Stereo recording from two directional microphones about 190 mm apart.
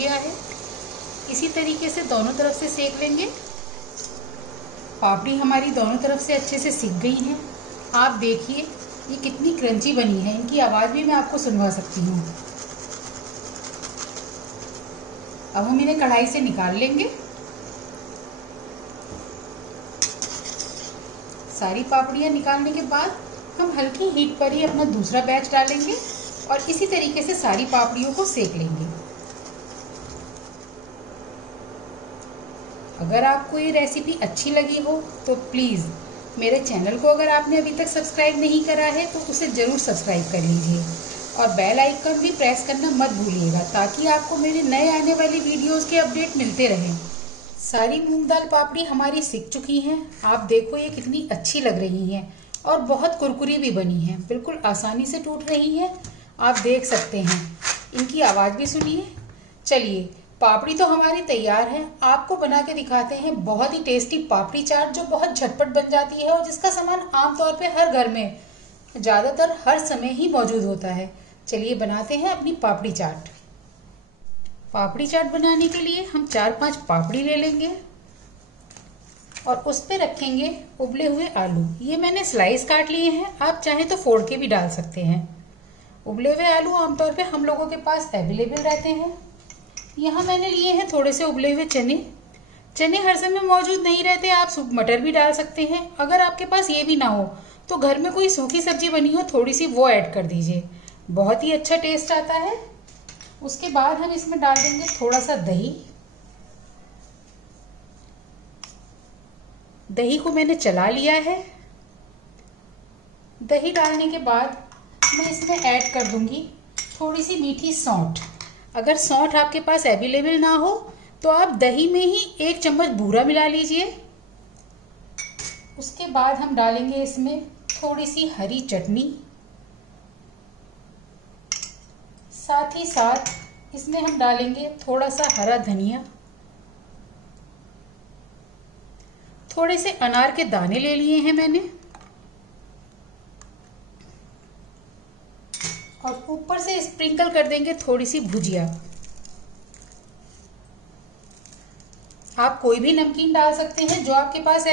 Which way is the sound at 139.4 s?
40° left (ahead or behind).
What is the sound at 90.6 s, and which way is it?
A woman's voice, 40° left (ahead or behind).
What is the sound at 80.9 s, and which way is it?
A woman's voice, 45° left (ahead or behind).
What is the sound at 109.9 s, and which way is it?
A woman's voice, 35° left (ahead or behind).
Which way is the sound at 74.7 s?
40° left (ahead or behind).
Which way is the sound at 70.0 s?
40° left (ahead or behind).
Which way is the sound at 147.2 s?
45° left (ahead or behind).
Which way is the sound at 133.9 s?
30° left (ahead or behind).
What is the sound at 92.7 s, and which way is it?
A woman's voice, 40° left (ahead or behind).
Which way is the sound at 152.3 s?
45° left (ahead or behind).